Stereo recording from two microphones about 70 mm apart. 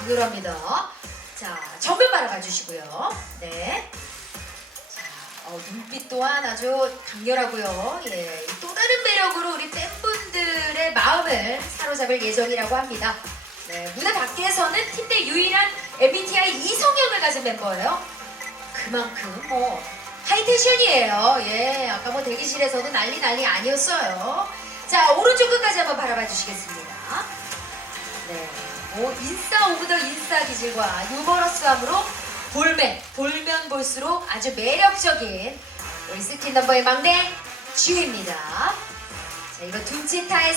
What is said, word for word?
그럽니다. 자, 정면 바라봐 주시고요. 네. 자, 어, 눈빛 또한 아주 강렬하고요. 예, 또 다른 매력으로 우리 팬분들의 마음을 사로잡을 예정이라고 합니다. 네, 무대 밖에서는 팀 내 유일한 엠비티아이 이성형을 가진 멤버예요. 그만큼 뭐 하이텐션이에요. 예, 아까 뭐 대기실에서도 난리 난리 아니었어요. 자, 오른쪽 끝까지 한번 바라봐 주시겠습니다. 네. 오, 인싸 오브 더 인싸 기질과 유머러스함으로 볼면, 볼면 볼수록 아주 매력적인 우리 스킨 넘버의 막내 쥐입니다. 자, 이번 둠치타에서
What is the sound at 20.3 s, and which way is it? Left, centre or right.
A woman's voice, right.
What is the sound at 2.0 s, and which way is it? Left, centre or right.
Speech, right.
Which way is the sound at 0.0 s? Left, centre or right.
Right.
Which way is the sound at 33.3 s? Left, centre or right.
Right.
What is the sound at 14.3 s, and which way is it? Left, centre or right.
Speech, right.